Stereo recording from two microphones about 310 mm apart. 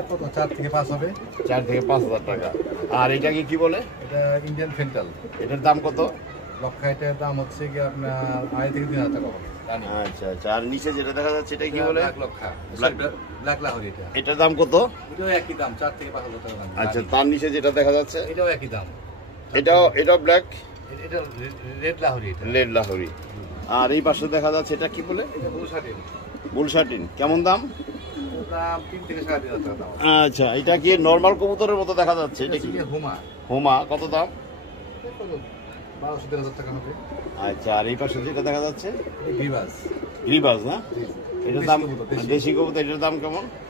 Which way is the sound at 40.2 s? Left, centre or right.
Centre.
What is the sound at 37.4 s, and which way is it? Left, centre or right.
Speech, centre.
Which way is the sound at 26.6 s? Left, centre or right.
Centre.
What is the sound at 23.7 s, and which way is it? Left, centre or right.
Speech, centre.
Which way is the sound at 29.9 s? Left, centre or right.
Centre.